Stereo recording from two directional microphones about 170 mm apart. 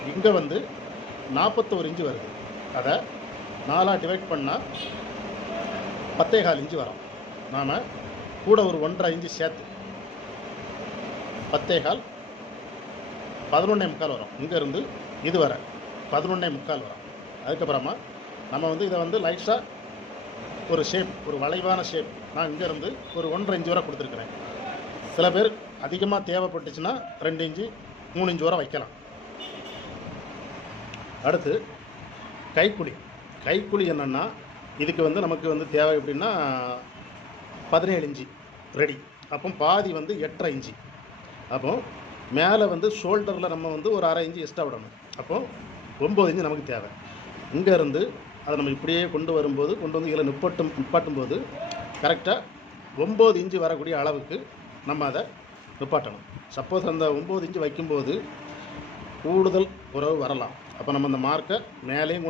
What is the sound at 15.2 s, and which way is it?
A man's voice, 30° left (ahead or behind).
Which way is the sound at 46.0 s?
35° left (ahead or behind).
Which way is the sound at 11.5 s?
30° left (ahead or behind).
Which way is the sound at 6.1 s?
30° left (ahead or behind).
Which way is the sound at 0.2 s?
30° left (ahead or behind).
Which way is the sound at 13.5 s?
30° left (ahead or behind).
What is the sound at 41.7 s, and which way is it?
A man's voice, 35° left (ahead or behind).